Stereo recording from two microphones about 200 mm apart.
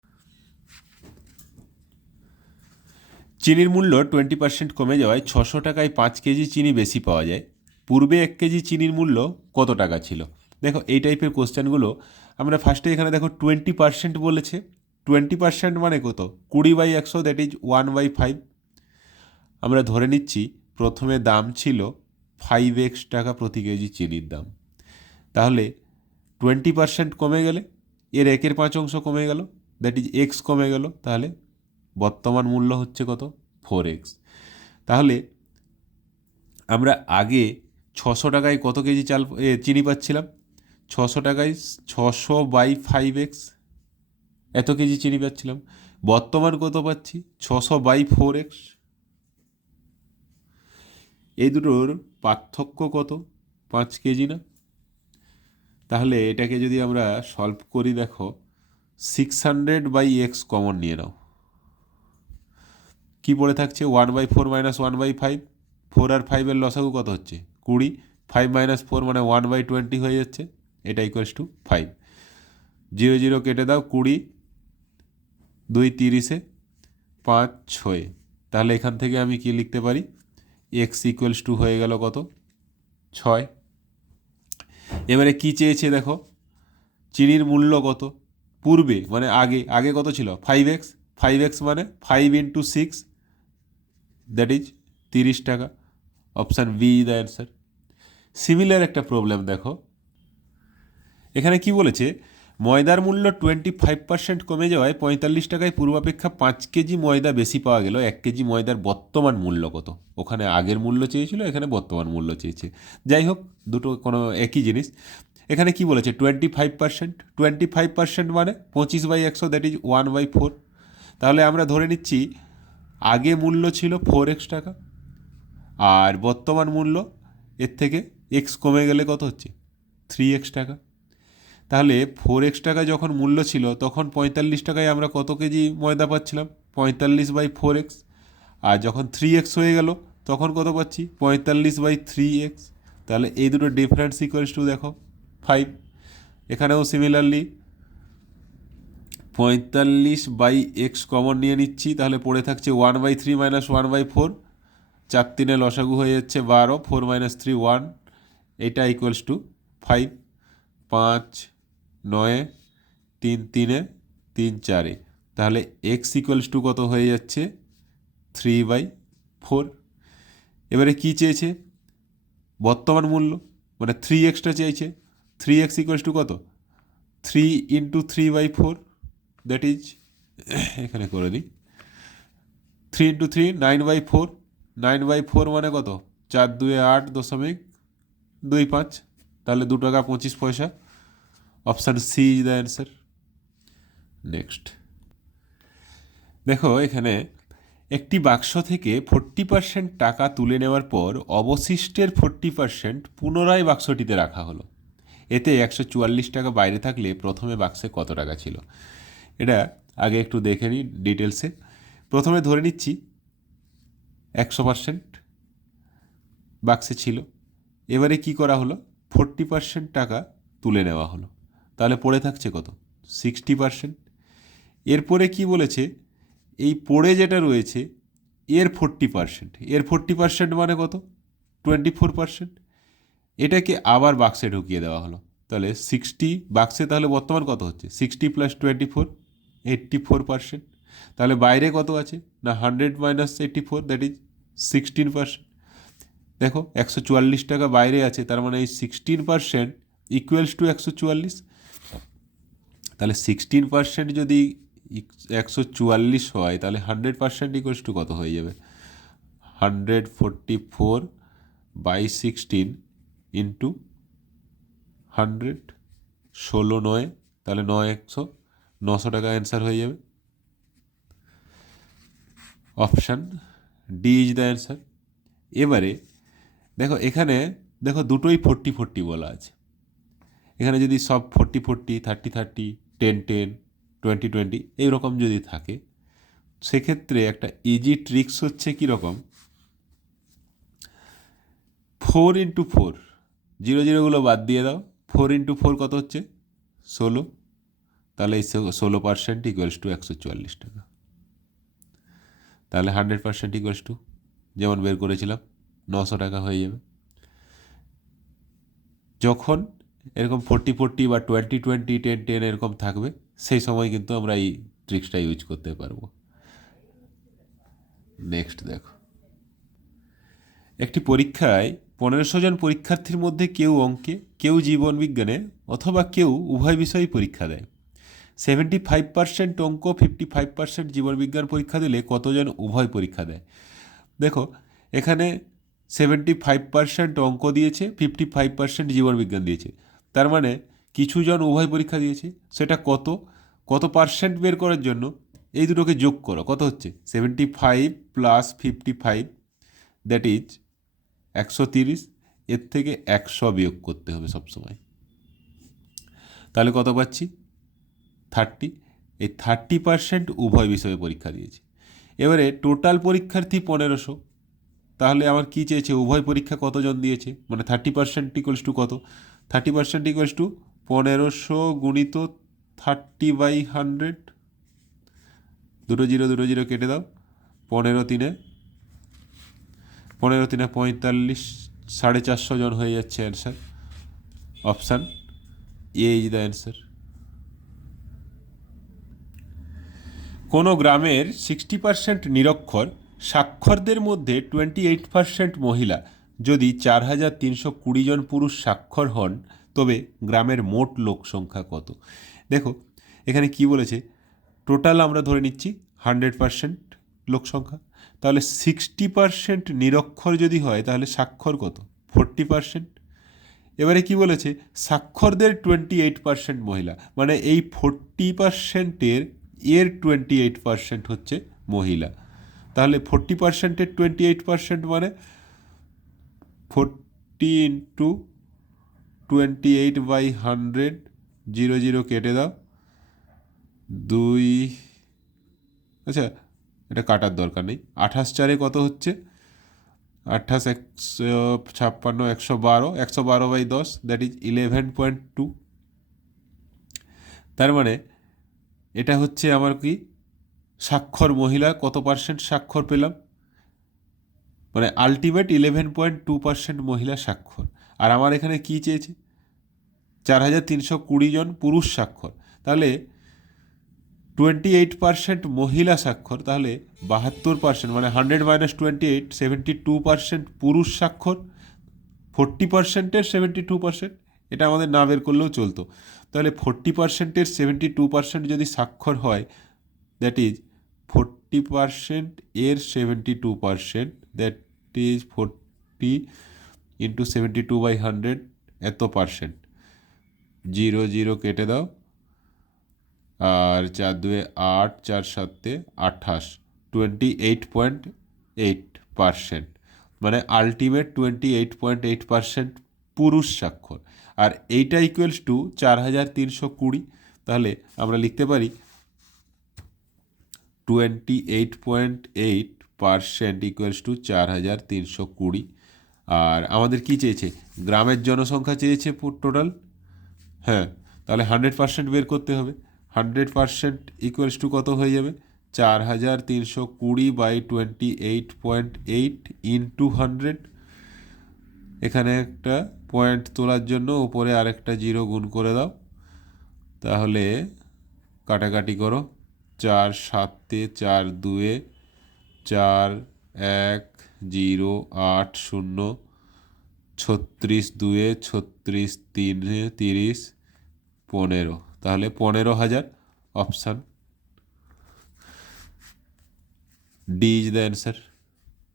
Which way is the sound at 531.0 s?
40° right (ahead or behind).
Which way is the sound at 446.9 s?
40° right (ahead or behind).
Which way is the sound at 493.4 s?
35° right (ahead or behind).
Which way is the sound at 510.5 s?
40° right (ahead or behind).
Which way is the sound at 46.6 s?
35° right (ahead or behind).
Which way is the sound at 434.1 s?
40° right (ahead or behind).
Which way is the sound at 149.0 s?
40° right (ahead or behind).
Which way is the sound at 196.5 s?
35° right (ahead or behind).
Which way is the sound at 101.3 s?
30° right (ahead or behind).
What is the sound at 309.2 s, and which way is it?
Speech, 35° right (ahead or behind).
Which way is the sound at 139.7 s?
35° right (ahead or behind).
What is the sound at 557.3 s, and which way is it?
Speech, 40° right (ahead or behind).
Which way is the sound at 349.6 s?
35° right (ahead or behind).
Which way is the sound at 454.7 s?
35° right (ahead or behind).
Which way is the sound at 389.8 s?
20° right (ahead or behind).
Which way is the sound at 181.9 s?
35° right (ahead or behind).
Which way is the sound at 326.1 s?
40° right (ahead or behind).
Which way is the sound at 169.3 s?
25° right (ahead or behind).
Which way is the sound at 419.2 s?
35° right (ahead or behind).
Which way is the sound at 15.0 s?
40° right (ahead or behind).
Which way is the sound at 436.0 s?
40° right (ahead or behind).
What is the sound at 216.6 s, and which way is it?
A man's voice, 35° right (ahead or behind).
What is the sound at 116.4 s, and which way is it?
A man's voice, 30° right (ahead or behind).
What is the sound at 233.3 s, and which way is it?
Speech, 35° right (ahead or behind).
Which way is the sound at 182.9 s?
35° right (ahead or behind).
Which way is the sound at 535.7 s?
40° right (ahead or behind).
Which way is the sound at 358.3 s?
35° right (ahead or behind).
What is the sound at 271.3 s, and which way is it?
Gasp, 35° right (ahead or behind).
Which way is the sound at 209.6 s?
30° right (ahead or behind).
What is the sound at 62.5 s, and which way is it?
Speech, 35° right (ahead or behind).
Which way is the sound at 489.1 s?
35° right (ahead or behind).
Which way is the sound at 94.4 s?
35° right (ahead or behind).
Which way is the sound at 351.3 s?
35° right (ahead or behind).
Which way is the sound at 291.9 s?
40° right (ahead or behind).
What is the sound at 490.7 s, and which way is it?
Speech, 35° right (ahead or behind).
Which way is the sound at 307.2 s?
35° right (ahead or behind).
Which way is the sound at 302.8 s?
35° right (ahead or behind).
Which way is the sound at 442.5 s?
40° right (ahead or behind).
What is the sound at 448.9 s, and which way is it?
Speech, 40° right (ahead or behind).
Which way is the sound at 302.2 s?
35° right (ahead or behind).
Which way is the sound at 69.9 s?
35° right (ahead or behind).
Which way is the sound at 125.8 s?
35° right (ahead or behind).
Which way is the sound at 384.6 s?
40° right (ahead or behind).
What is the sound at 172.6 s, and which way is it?
Speech, 40° right (ahead or behind).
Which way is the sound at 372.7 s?
35° right (ahead or behind).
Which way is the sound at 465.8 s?
35° right (ahead or behind).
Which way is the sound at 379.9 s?
40° right (ahead or behind).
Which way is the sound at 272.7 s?
35° right (ahead or behind).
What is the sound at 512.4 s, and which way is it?
Speech, 40° right (ahead or behind).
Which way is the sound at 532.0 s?
40° right (ahead or behind).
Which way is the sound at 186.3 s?
35° right (ahead or behind).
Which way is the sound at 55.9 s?
35° right (ahead or behind).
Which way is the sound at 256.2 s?
40° right (ahead or behind).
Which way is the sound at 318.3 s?
20° right (ahead or behind).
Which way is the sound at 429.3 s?
40° right (ahead or behind).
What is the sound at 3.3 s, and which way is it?
Speech, 40° right (ahead or behind).